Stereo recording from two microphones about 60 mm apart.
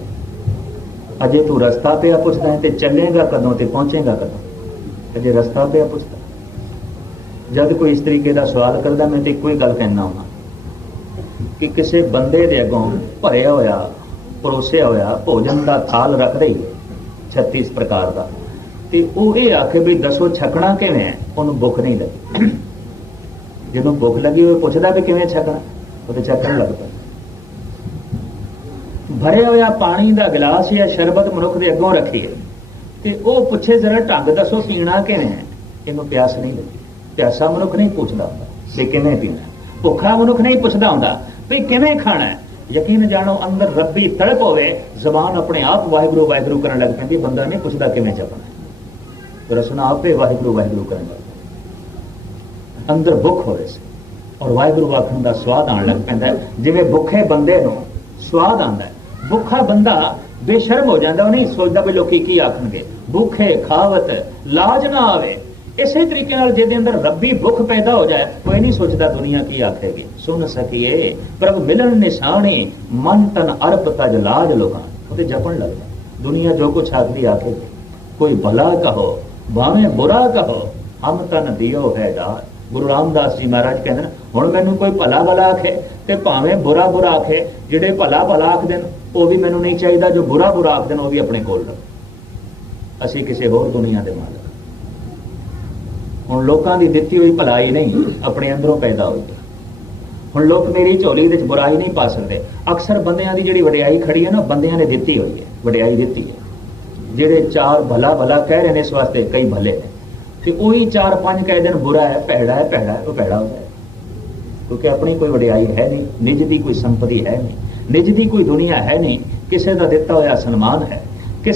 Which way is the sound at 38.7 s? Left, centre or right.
Right.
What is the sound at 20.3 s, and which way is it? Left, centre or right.
Speech, right.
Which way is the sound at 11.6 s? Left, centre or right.
Right.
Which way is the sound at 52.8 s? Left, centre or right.
Right.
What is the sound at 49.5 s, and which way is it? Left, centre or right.
A woman's voice, right.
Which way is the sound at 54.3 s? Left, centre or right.
Right.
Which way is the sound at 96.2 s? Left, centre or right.
Right.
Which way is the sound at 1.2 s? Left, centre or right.
Right.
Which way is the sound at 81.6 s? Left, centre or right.
Right.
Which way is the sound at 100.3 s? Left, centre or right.
Right.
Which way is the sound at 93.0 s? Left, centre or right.
Right.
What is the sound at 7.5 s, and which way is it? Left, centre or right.
A man's voice, right.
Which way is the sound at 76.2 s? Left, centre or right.
Right.